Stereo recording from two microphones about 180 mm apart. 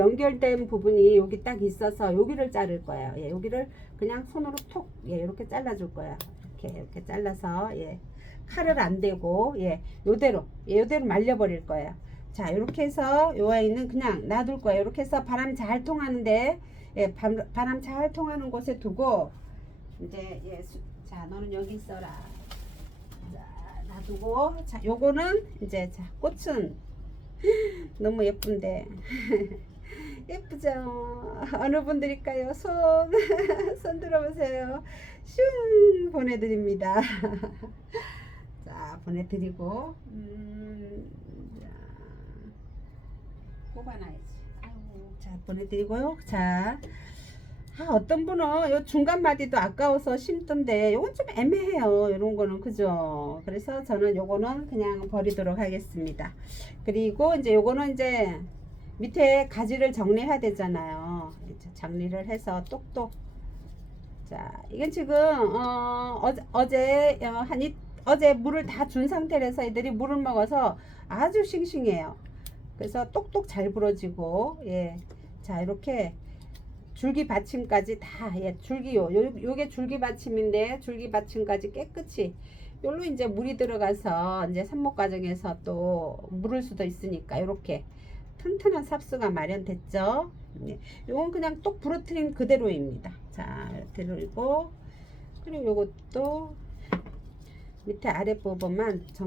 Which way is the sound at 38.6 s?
20° right (ahead or behind).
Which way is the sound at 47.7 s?
5° left (ahead or behind).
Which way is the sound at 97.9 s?
Centre (ahead or behind).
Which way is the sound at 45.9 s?
5° left (ahead or behind).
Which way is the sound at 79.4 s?
5° right (ahead or behind).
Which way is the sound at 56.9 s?
Centre (ahead or behind).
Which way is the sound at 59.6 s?
Centre (ahead or behind).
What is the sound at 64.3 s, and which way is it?
Speech, centre (ahead or behind).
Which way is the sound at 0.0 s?
5° left (ahead or behind).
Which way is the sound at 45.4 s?
10° right (ahead or behind).